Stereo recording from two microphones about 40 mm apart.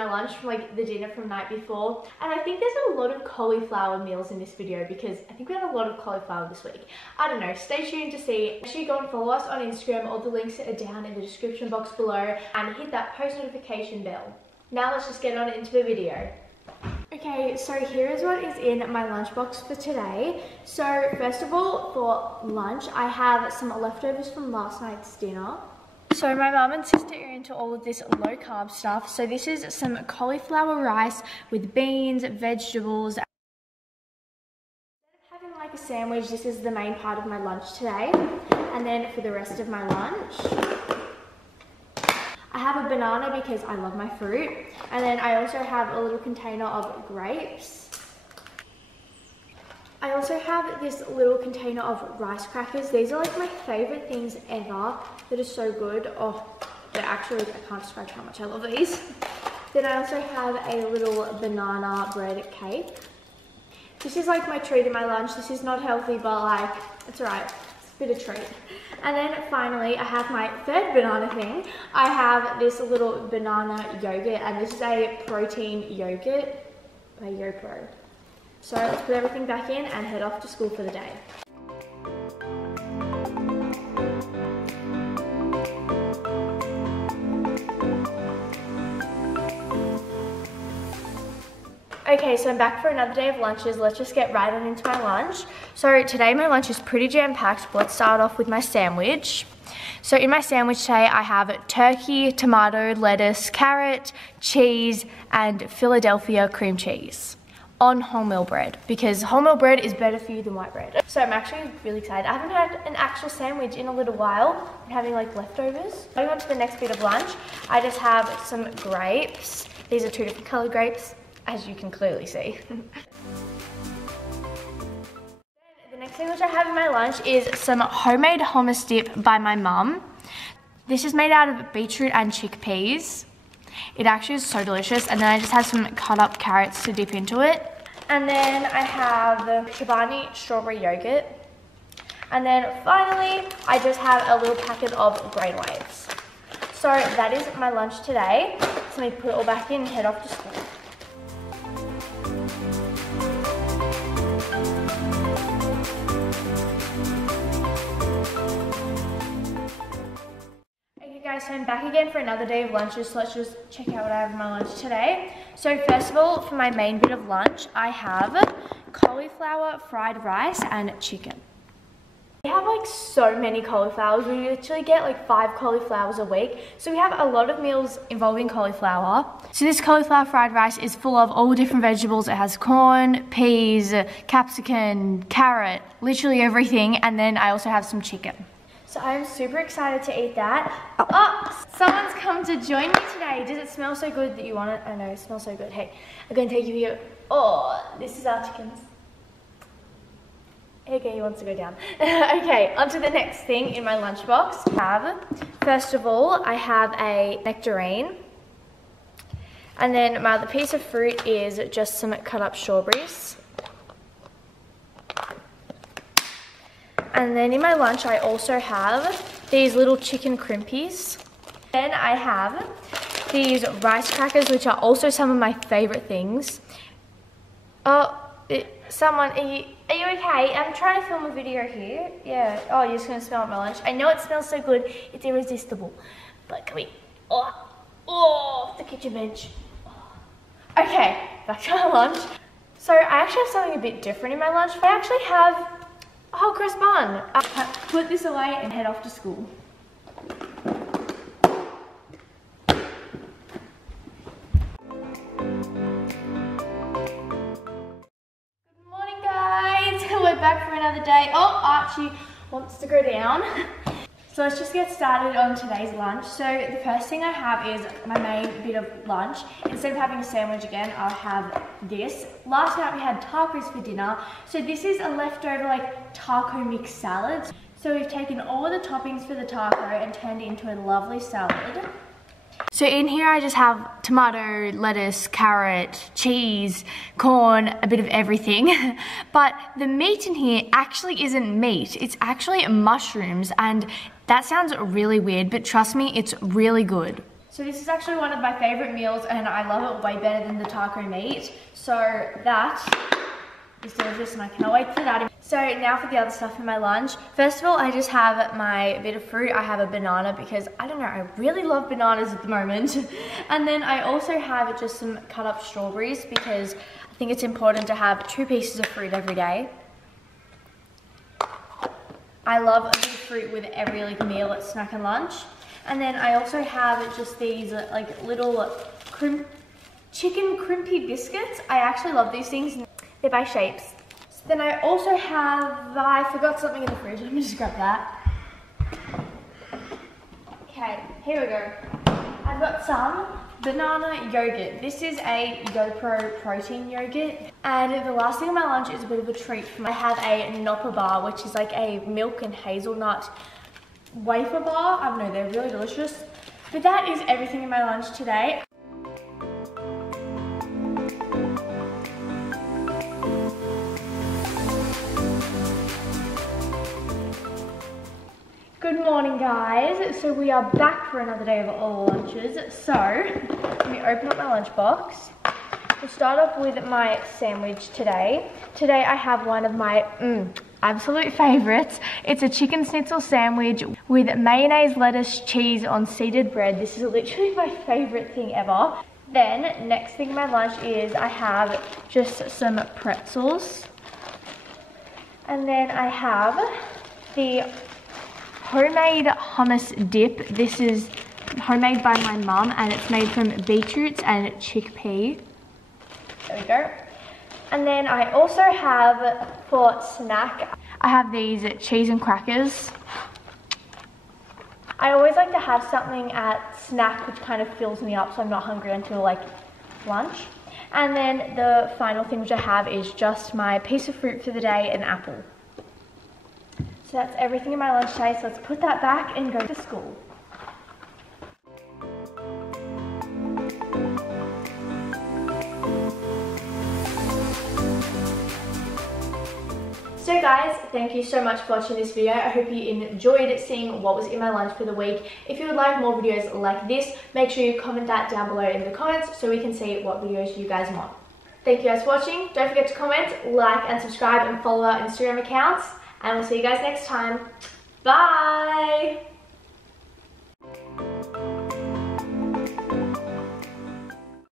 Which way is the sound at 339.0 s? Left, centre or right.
Centre.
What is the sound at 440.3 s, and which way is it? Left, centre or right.
A woman's voice, centre.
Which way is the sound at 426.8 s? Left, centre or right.
Left.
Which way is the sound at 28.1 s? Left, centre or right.
Centre.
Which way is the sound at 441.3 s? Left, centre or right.
Centre.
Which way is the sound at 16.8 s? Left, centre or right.
Centre.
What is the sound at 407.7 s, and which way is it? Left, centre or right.
A woman's voice, left.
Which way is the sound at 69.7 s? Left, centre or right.
Centre.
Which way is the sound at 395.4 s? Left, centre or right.
Left.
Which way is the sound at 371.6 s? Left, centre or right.
Left.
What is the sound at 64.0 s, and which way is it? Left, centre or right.
A woman's voice, centre.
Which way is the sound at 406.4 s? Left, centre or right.
Left.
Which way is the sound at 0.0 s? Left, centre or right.
Centre.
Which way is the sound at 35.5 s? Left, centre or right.
Centre.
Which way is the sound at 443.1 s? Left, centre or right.
Centre.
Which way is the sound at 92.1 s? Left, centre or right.
Centre.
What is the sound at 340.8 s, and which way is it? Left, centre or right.
A woman's voice, centre.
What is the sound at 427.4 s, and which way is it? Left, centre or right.
A woman's voice, left.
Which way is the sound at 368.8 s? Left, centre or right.
Left.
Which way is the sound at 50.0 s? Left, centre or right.
Centre.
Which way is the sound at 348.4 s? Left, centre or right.
Centre.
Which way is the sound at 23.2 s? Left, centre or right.
Centre.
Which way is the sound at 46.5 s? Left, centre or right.
Centre.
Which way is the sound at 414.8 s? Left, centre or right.
Left.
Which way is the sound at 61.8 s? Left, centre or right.
Centre.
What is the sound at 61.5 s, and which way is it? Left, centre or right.
Speech, centre.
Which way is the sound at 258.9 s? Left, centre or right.
Centre.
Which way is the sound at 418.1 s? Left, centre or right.
Left.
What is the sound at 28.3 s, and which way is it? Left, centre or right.
A woman's voice, centre.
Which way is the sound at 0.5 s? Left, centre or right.
Centre.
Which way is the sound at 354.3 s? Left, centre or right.
Centre.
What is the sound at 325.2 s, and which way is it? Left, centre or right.
A woman's voice, centre.